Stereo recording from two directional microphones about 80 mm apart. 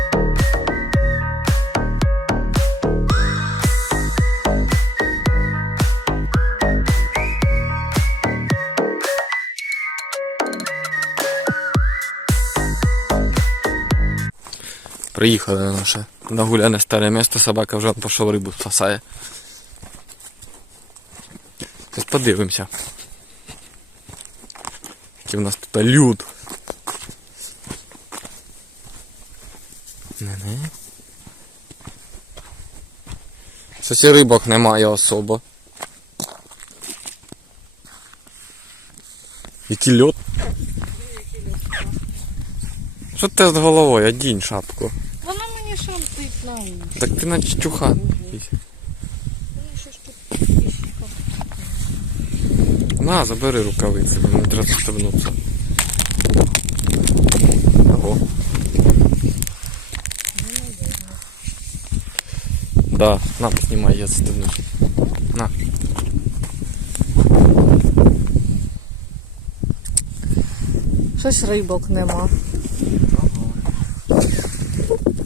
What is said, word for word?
Приїхали на наше нагуляне старе місто, собака вже пішов рибу спасає. Зараз подивимося. Який в нас тут люд. Не-не. Щось і рибок немає особо. Який льод? Що ти з головою? Одінь шапку. Вона мені шампить на уші. Так ти наче чуха. Угу. На, забери рукавиці, мені треба застебнутися. Ого. Да, на, поснімай, я застебнусь. На. Щось рибок нема.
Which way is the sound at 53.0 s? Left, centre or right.
Right.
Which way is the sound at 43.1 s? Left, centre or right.
Right.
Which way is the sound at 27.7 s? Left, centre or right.
Centre.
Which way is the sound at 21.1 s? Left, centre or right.
Right.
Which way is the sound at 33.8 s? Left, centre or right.
Right.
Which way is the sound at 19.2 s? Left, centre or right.
Right.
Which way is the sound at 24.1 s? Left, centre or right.
Right.